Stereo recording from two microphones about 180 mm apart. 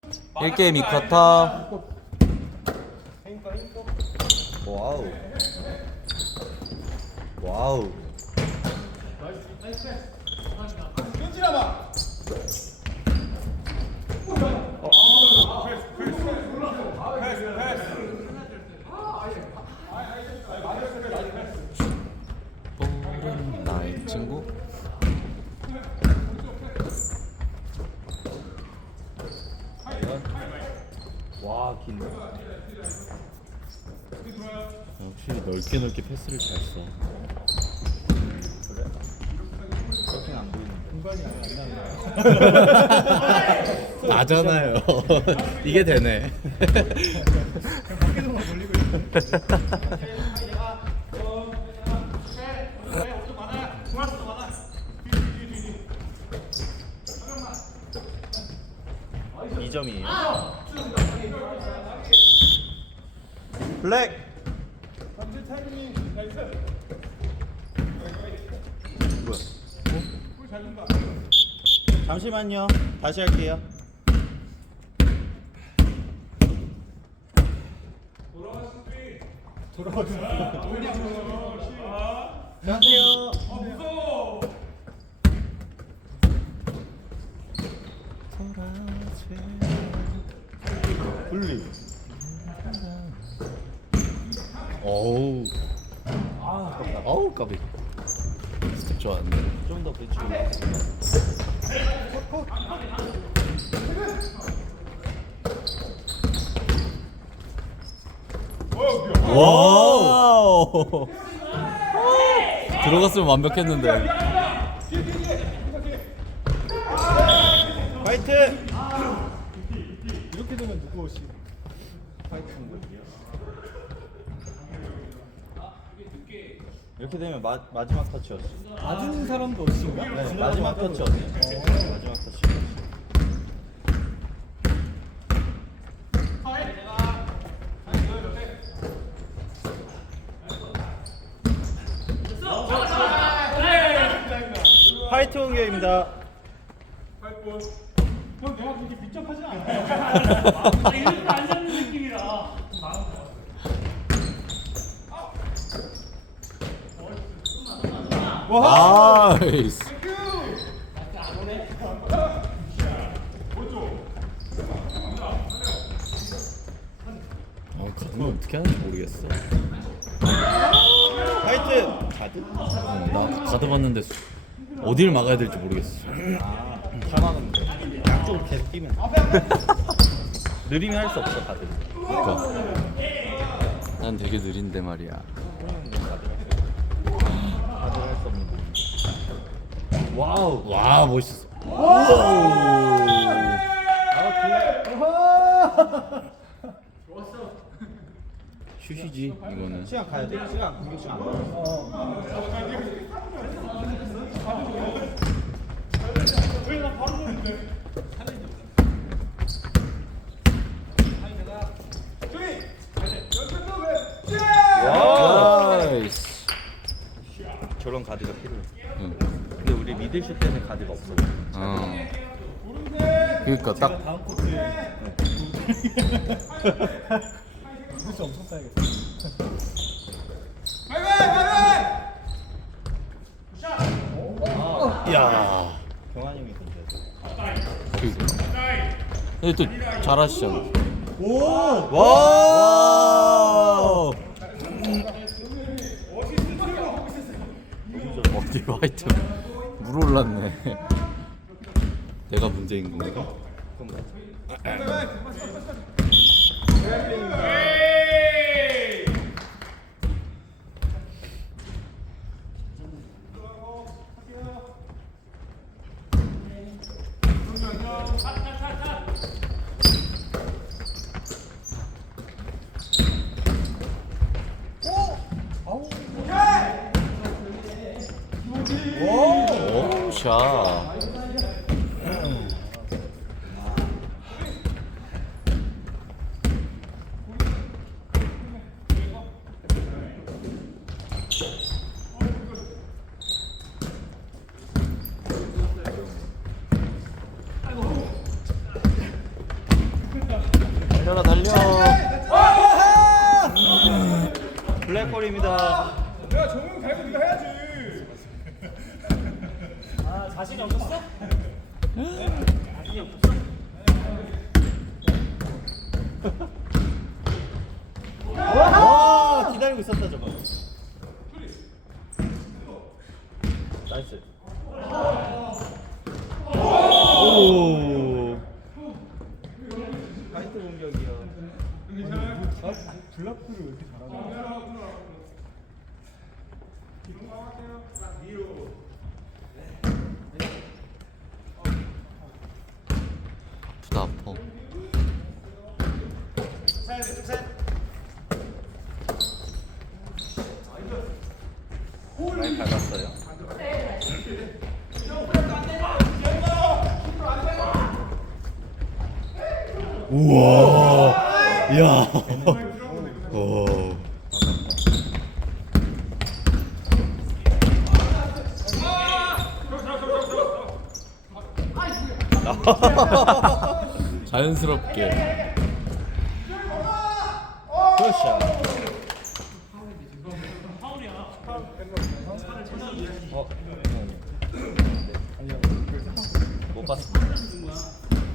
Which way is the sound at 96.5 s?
40° right (ahead or behind).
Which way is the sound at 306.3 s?
40° left (ahead or behind).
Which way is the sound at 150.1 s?
35° left (ahead or behind).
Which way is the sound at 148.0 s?
30° left (ahead or behind).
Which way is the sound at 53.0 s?
30° left (ahead or behind).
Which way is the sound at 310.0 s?
20° left (ahead or behind).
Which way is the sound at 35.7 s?
45° right (ahead or behind).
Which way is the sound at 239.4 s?
35° left (ahead or behind).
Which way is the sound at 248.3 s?
15° left (ahead or behind).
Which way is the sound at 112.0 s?
35° left (ahead or behind).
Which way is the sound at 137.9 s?
20° right (ahead or behind).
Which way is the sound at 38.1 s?
20° right (ahead or behind).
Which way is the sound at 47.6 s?
15° right (ahead or behind).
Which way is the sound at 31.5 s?
45° right (ahead or behind).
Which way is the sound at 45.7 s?
45° right (ahead or behind).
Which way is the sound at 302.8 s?
40° right (ahead or behind).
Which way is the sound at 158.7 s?
30° left (ahead or behind).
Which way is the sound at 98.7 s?
35° right (ahead or behind).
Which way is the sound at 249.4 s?
20° right (ahead or behind).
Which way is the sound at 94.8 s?
45° right (ahead or behind).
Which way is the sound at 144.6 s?
20° right (ahead or behind).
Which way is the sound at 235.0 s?
45° right (ahead or behind).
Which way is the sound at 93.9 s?
15° left (ahead or behind).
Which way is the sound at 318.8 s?
45° right (ahead or behind).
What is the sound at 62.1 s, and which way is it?
Fire alarm, 20° right (ahead or behind).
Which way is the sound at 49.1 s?
10° left (ahead or behind).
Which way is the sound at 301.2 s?
30° left (ahead or behind).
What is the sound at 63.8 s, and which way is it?
Speech, 20° right (ahead or behind).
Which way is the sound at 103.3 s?
10° right (ahead or behind).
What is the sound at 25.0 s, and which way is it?
Basketball bounce, 5° right (ahead or behind).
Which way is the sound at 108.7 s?
10° left (ahead or behind).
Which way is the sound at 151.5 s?
30° left (ahead or behind).